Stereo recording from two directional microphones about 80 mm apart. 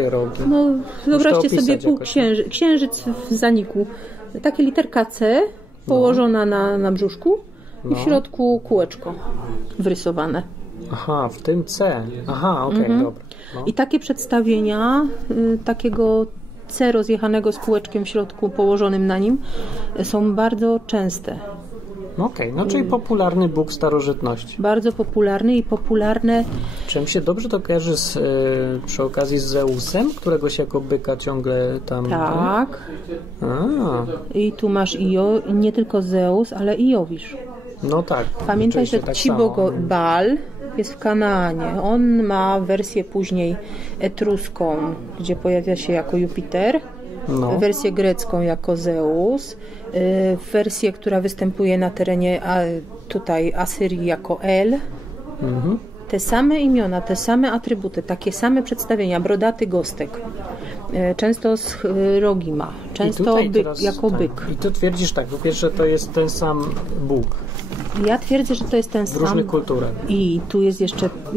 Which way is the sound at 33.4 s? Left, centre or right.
Left.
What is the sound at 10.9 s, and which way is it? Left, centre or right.
Speech, left.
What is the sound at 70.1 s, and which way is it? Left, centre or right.
Speech, centre.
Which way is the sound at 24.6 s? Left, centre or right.
Centre.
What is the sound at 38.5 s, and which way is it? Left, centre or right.
A woman's voice, centre.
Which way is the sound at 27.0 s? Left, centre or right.
Left.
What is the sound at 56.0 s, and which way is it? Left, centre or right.
Speech, centre.